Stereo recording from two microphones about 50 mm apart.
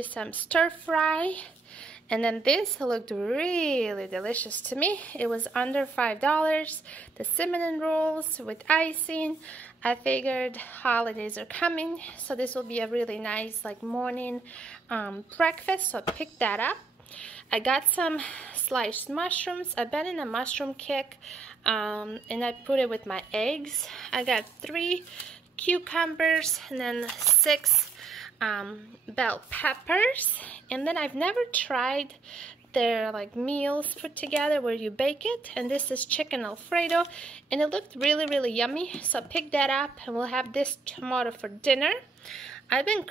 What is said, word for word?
some stir fry. And then this looked really delicious to me. It was under five dollars. The cinnamon rolls with icing. I figured holidays are coming, so this will be a really nice like morning um, breakfast, so I picked that up. I got some sliced mushrooms. I've been in a mushroom kick, um, and I put it with my eggs. I got three cucumbers and then six um, bell peppers. And then I've never tried their like meals put together where you bake it, and this is chicken Alfredo, and it looked really really yummy, so I picked that up and we'll have this tomorrow for dinner. I've been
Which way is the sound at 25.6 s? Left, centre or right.
Left.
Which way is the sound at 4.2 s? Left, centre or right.
Left.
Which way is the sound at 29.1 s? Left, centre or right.
Left.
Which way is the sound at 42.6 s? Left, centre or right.
Left.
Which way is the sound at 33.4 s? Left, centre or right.
Left.